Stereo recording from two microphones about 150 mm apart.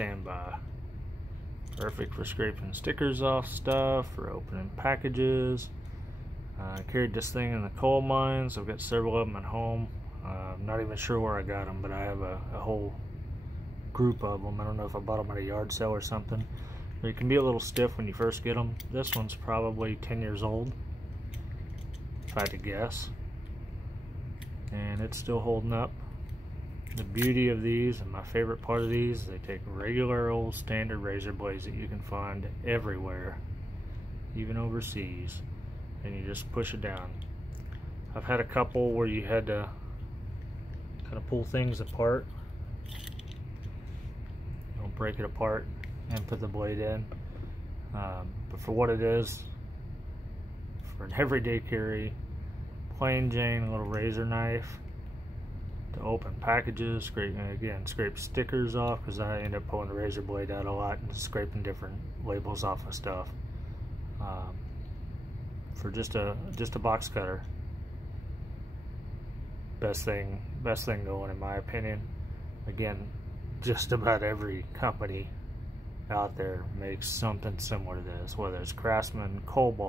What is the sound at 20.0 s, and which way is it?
Speech, 15° right (ahead or behind).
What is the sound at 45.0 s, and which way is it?
Speech, 10° right (ahead or behind).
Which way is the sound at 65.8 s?
20° right (ahead or behind).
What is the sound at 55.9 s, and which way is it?
Speech, 15° right (ahead or behind).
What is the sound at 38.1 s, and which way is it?
Speech, 10° right (ahead or behind).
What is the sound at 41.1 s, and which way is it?
Speech, 15° left (ahead or behind).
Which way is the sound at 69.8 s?
15° right (ahead or behind).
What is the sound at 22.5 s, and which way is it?
Speech, 15° right (ahead or behind).